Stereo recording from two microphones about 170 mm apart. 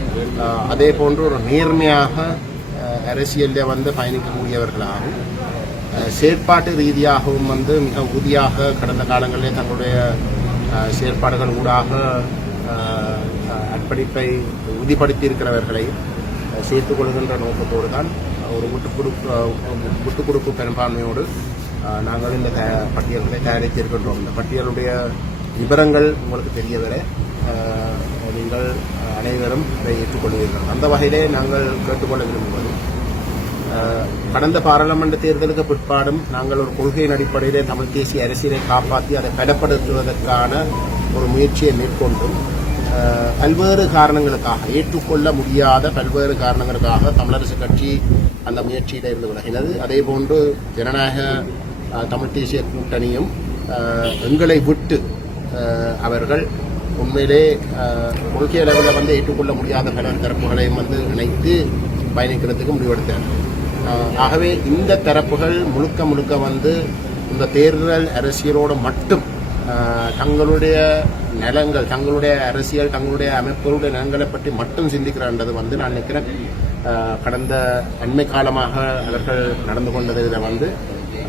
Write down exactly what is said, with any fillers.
அதே போன்று ஒரு நேர்மையாக அரசியலில் வந்து பயணிக்கக்கூடியவர்களாகவும் செயற்பாட்டு ரீதியாகவும் வந்து மிக உறுதியாக கடந்த காலங்களிலே தங்களுடைய செயற்பாடுகள் ஊடாக அர்ப்பணிப்பை உறுதிப்படுத்தி இருக்கிறவர்களை சேர்த்துக் கொள்கின்ற நோக்கத்தோடு தான் ஒரு விட்டுக்கொடுப்பு விட்டுக் கொடுப்பு பெரும்பான்மையோடு நாங்கள் இந்த பட்டியல்களை தயாரித்திருக்கின்றோம். இந்த பட்டியலுடைய விவரங்கள் உங்களுக்கு தெரிய வர நீங்கள் அனைவரும் இதை ஏற்றுக்கொள்வீர்கள். அந்த வகையிலே நாங்கள் கேட்டுக்கொள்ள விரும்புவது, கடந்த பாராளுமன்ற தேர்தலுக்கு பிற்பாடும் நாங்கள் ஒரு கொள்கையின் அடிப்படையிலே தமிழ் தேசிய அரசியலை காப்பாற்றி அதை பலப்படுத்துவதற்கான ஒரு முயற்சியை மேற்கொண்டும் பல்வேறு காரணங்களுக்காக ஏற்றுக்கொள்ள முடியாத பல்வேறு காரணங்களுக்காக தமிழரசு கட்சி அந்த முயற்சியில இருந்து விலகினது. அதேபோன்று ஜனநாயக தமிழ் தேசிய கூட்டணியும் எங்களை விட்டு அவர்கள் உண்மையிலே கொள்கை அளவில் வந்து ஏற்றுக்கொள்ள முடியாத பல தரப்புகளையும் வந்து இணைத்து பயணிக்கிறதுக்கு முடிவெடுத்தார். ஆகவே இந்த தரப்புகள் முழுக்க முழுக்க வந்து இந்த தேர்தல் அரசியலோடு மட்டும் தங்களுடைய நலங்கள், தங்களுடைய அரசியல், தங்களுடைய அமைப்புகளுடைய நலன்களை பற்றி மட்டும் சிந்திக்கிறான்றது வந்து நான் நினைக்கிறேன் கடந்த அண்மை காலமாக அவர்கள் நடந்து கொண்டதில் வந்து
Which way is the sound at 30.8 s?
15° left (ahead or behind).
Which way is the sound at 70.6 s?
5° left (ahead or behind).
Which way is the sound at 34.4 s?
15° left (ahead or behind).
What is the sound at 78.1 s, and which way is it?
A man's voice, 5° left (ahead or behind).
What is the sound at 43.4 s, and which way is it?
Speech, 20° left (ahead or behind).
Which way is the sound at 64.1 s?
5° left (ahead or behind).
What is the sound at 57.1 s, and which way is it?
Speech, centre (ahead or behind).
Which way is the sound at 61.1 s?
Centre (ahead or behind).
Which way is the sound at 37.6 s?
15° left (ahead or behind).